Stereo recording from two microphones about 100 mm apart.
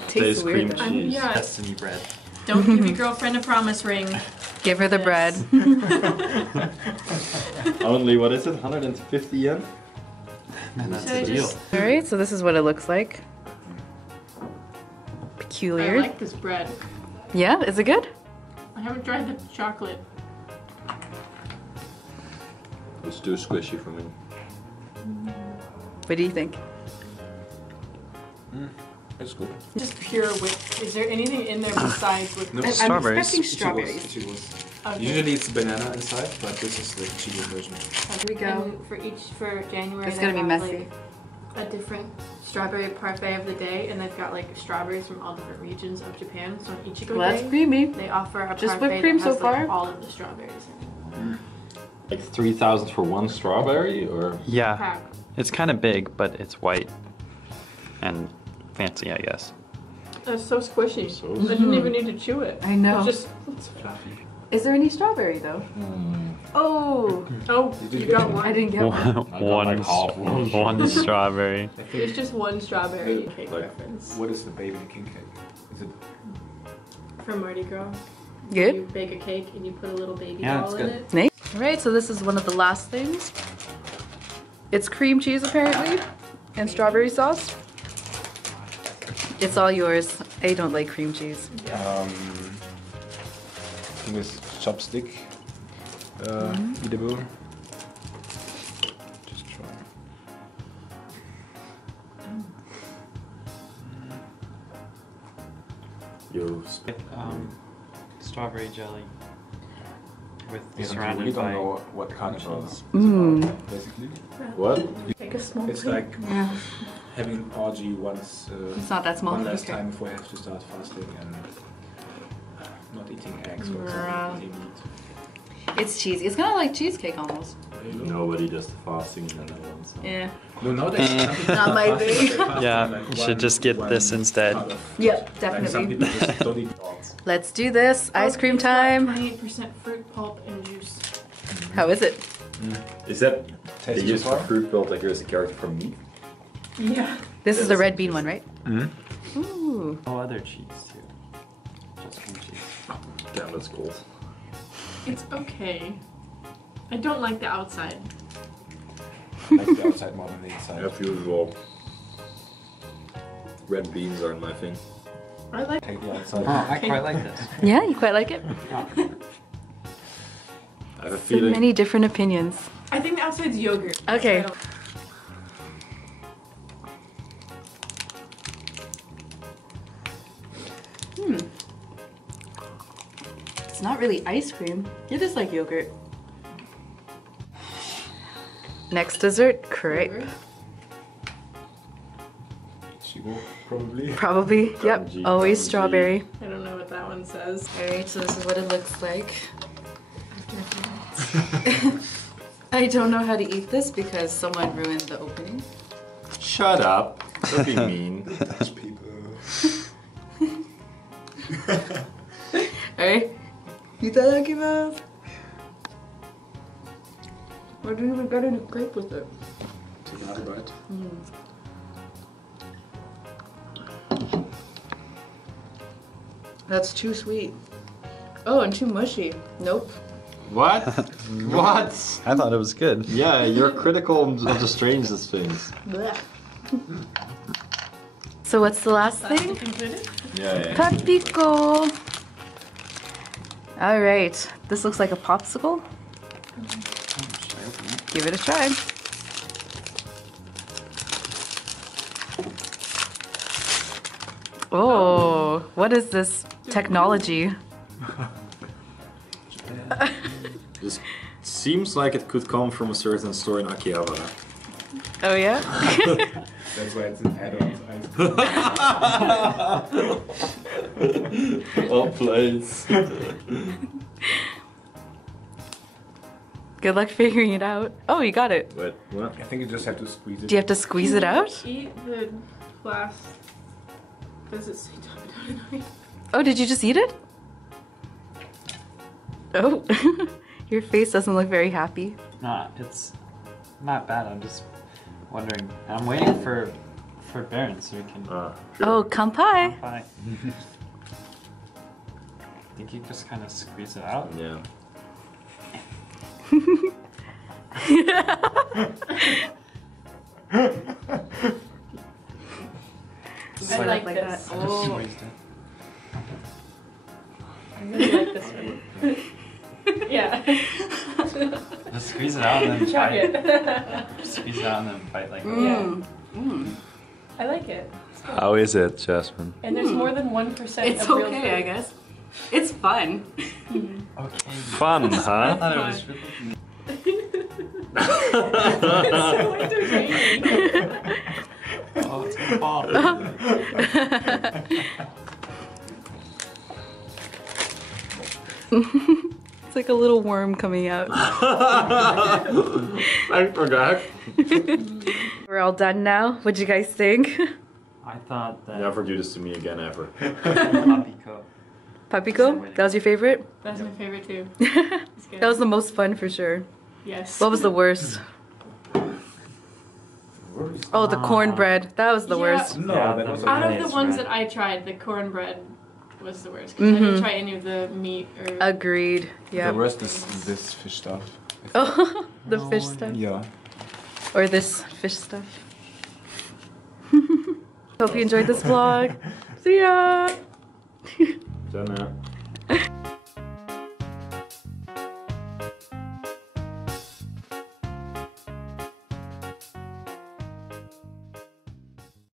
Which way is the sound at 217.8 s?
Centre (ahead or behind).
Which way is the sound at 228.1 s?
5° left (ahead or behind).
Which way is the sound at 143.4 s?
Centre (ahead or behind).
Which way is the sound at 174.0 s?
Centre (ahead or behind).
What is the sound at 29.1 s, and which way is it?
Speech, centre (ahead or behind).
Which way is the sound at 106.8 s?
Centre (ahead or behind).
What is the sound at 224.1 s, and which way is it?
Music, 35° right (ahead or behind).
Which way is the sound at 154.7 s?
5° right (ahead or behind).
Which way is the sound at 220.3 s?
45° right (ahead or behind).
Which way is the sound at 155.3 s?
5° left (ahead or behind).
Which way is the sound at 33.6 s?
Centre (ahead or behind).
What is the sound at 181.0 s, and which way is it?
Music, 5° right (ahead or behind).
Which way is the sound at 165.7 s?
15° left (ahead or behind).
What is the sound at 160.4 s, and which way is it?
Speech, 5° right (ahead or behind).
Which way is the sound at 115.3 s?
20° right (ahead or behind).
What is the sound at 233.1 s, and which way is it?
Speech, 35° right (ahead or behind).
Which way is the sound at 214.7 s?
5° left (ahead or behind).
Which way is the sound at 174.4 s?
15° right (ahead or behind).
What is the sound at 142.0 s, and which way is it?
Music, 15° right (ahead or behind).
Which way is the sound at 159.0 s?
Centre (ahead or behind).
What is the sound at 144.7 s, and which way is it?
Speech, 20° right (ahead or behind).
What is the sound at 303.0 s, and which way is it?
Speech, 10° right (ahead or behind).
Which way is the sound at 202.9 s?
5° left (ahead or behind).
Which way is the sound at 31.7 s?
5° left (ahead or behind).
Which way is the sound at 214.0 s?
5° left (ahead or behind).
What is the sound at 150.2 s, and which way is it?
Speech, 15° right (ahead or behind).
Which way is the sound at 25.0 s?
Centre (ahead or behind).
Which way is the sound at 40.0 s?
Centre (ahead or behind).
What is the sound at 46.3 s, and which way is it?
A woman's voice, 20° right (ahead or behind).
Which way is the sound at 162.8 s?
Centre (ahead or behind).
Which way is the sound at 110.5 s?
5° right (ahead or behind).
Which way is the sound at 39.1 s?
15° right (ahead or behind).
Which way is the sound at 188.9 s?
Centre (ahead or behind).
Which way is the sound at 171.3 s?
5° right (ahead or behind).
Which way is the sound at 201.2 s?
Centre (ahead or behind).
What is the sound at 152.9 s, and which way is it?
Music, 5° right (ahead or behind).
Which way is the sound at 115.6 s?
5° right (ahead or behind).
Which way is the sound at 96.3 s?
10° right (ahead or behind).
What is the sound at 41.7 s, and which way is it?
A woman's voice, 20° right (ahead or behind).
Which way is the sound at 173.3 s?
15° left (ahead or behind).